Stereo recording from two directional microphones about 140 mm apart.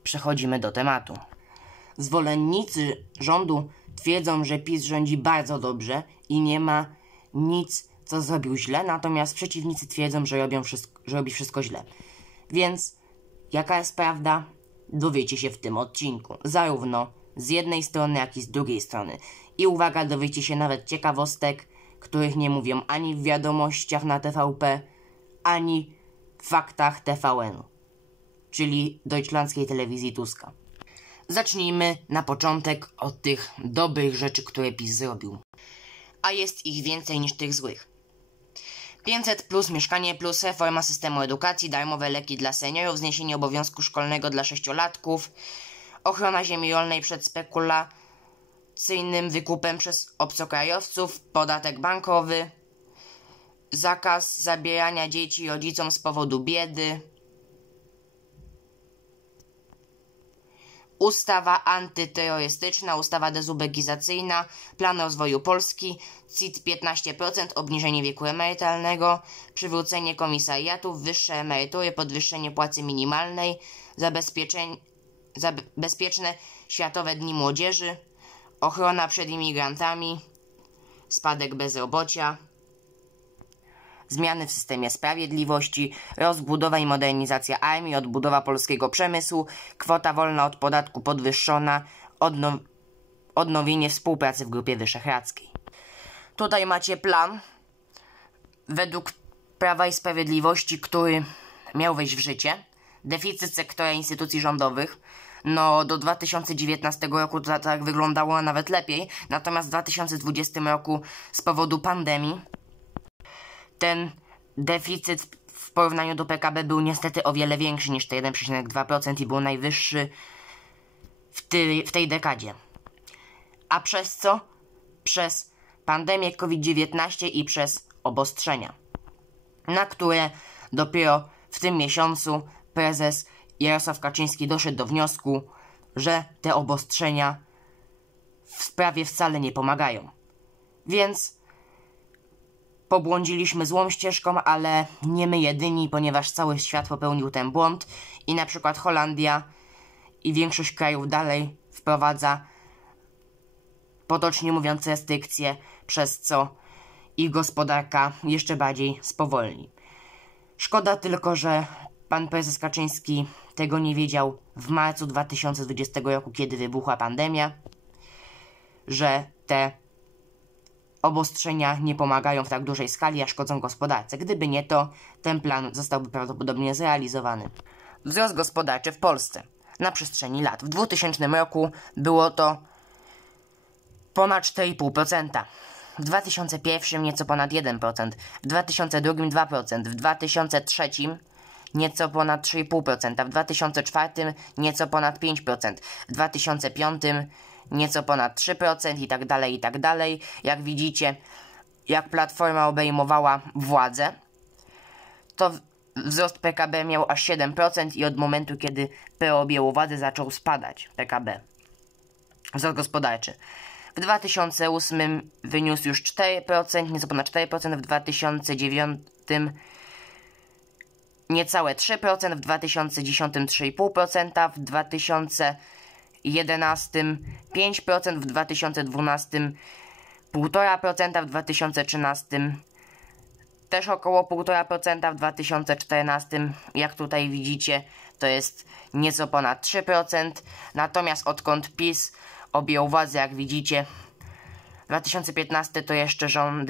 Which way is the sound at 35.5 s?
5° left (ahead or behind).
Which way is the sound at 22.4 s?
15° right (ahead or behind).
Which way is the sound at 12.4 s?
15° right (ahead or behind).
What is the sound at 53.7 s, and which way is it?
A woman's voice, 15° left (ahead or behind).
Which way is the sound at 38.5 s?
10° left (ahead or behind).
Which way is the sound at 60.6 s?
15° left (ahead or behind).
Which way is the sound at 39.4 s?
5° left (ahead or behind).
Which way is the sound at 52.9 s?
15° left (ahead or behind).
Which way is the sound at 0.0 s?
15° right (ahead or behind).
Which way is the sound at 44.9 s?
10° left (ahead or behind).